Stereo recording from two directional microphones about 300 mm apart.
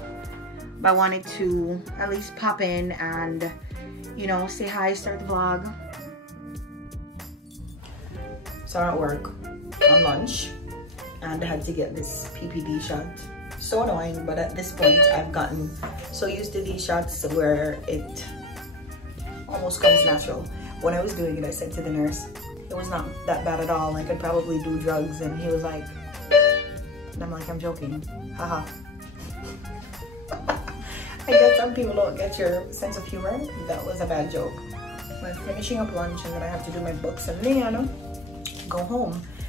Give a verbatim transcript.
but I wanted to at least pop in and, you know, say hi, start the vlog. So I'm at work on lunch and I had to get this P P D shot. So annoying, but at this point I've gotten so used to these shots where it almost comes natural. When I was doing it, I said to the nurse, it was not that bad at all. I could probably do drugs, and he was like, and I'm like, I'm joking, haha. I guess some people don't get your sense of humor. That was a bad joke. We're finishing up lunch and then I have to do my books and then, you know, go home.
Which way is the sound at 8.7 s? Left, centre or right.
Centre.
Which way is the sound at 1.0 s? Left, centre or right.
Right.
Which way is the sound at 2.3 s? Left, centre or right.
Right.